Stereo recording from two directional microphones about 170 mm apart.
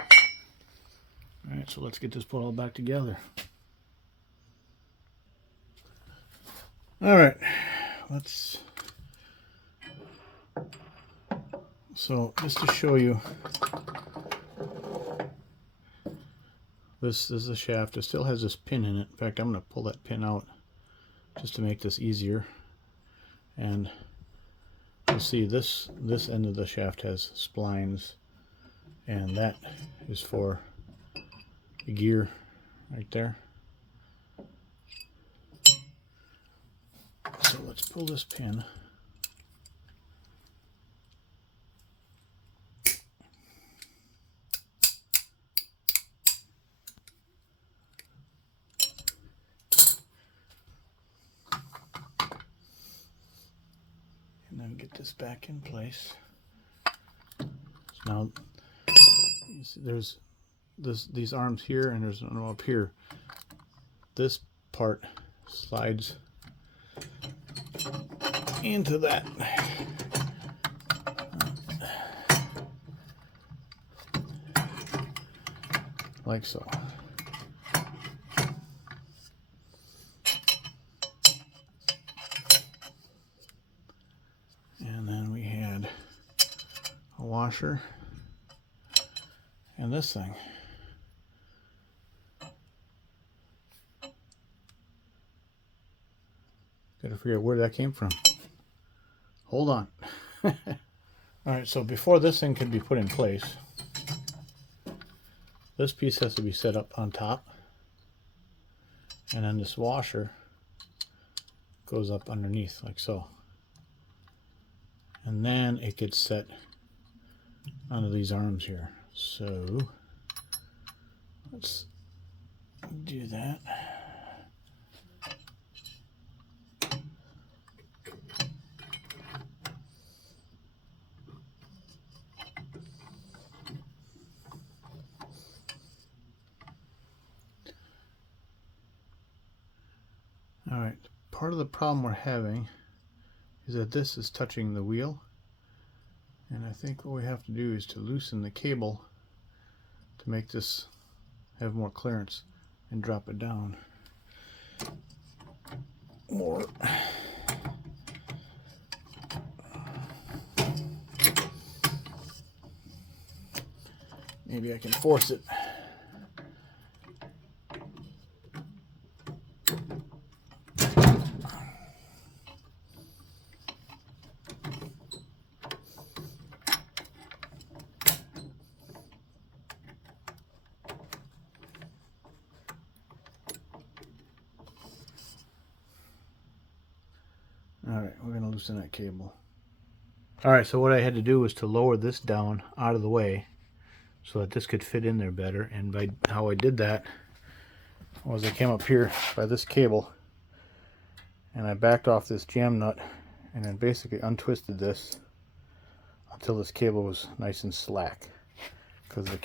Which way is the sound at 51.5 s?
25° left (ahead or behind).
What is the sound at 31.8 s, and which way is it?
Speech, 40° left (ahead or behind).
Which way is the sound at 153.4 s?
40° left (ahead or behind).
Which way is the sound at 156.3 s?
30° left (ahead or behind).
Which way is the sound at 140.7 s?
35° left (ahead or behind).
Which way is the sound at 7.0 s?
50° left (ahead or behind).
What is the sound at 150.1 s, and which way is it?
Speech, 25° left (ahead or behind).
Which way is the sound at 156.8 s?
35° left (ahead or behind).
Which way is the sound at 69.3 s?
45° left (ahead or behind).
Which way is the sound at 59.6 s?
30° left (ahead or behind).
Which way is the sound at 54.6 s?
50° left (ahead or behind).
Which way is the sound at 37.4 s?
35° left (ahead or behind).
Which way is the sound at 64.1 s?
35° left (ahead or behind).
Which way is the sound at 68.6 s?
45° left (ahead or behind).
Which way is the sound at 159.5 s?
25° left (ahead or behind).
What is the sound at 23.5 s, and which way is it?
Speech, 35° left (ahead or behind).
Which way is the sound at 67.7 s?
20° right (ahead or behind).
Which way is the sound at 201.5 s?
15° right (ahead or behind).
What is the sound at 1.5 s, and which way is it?
Speech, 45° right (ahead or behind).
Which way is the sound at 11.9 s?
45° left (ahead or behind).